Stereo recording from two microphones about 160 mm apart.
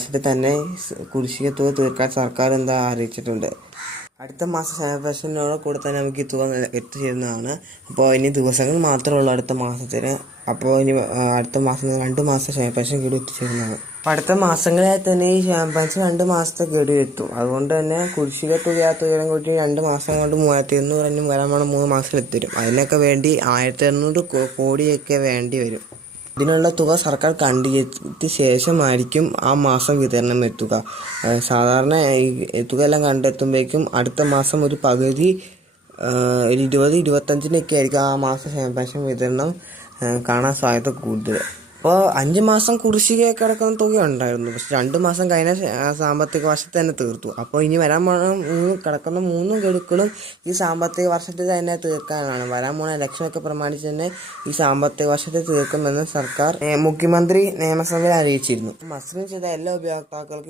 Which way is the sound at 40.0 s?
10° right (ahead or behind).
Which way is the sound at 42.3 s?
35° right (ahead or behind).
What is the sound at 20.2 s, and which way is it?
Speech, 50° right (ahead or behind).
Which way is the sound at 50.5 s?
20° right (ahead or behind).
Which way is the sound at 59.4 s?
40° right (ahead or behind).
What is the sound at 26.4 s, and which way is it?
Speech, 25° right (ahead or behind).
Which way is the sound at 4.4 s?
20° right (ahead or behind).